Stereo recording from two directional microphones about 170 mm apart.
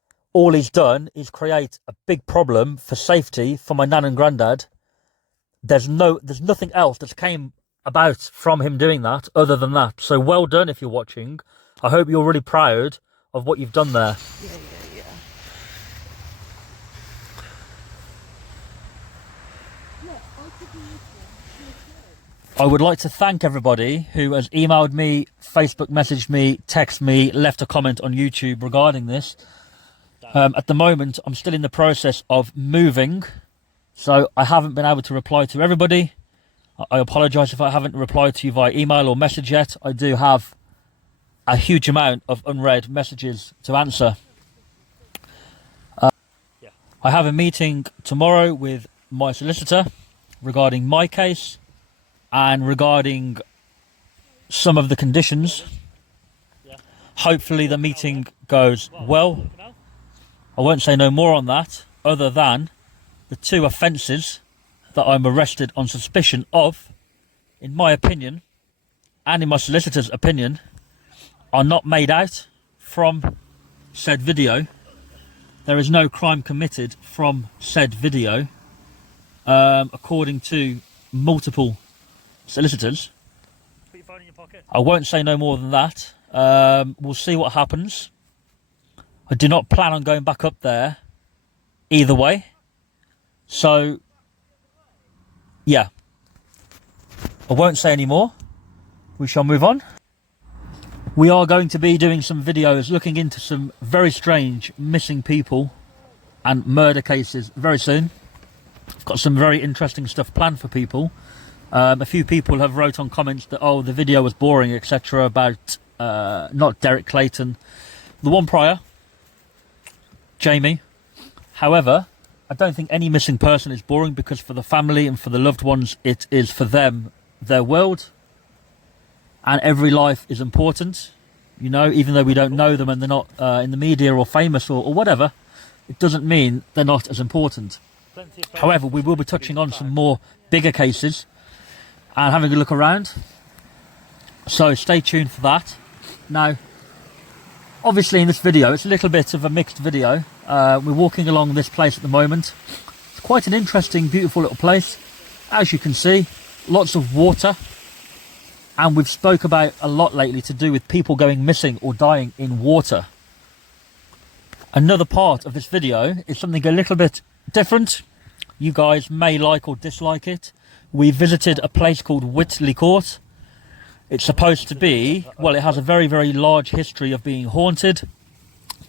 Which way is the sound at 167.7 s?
45° left (ahead or behind).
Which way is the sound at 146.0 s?
20° left (ahead or behind).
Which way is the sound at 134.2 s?
30° left (ahead or behind).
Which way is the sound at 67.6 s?
45° left (ahead or behind).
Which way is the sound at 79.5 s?
45° left (ahead or behind).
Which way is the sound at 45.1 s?
35° left (ahead or behind).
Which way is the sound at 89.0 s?
45° left (ahead or behind).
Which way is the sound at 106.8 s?
30° left (ahead or behind).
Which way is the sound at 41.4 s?
25° left (ahead or behind).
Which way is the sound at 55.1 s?
20° left (ahead or behind).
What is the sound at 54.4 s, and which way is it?
Speech, 35° left (ahead or behind).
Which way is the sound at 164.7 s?
40° left (ahead or behind).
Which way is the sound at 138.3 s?
35° left (ahead or behind).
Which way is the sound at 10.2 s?
30° left (ahead or behind).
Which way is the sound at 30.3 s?
35° left (ahead or behind).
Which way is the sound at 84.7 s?
45° left (ahead or behind).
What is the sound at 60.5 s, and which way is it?
Speech, 30° left (ahead or behind).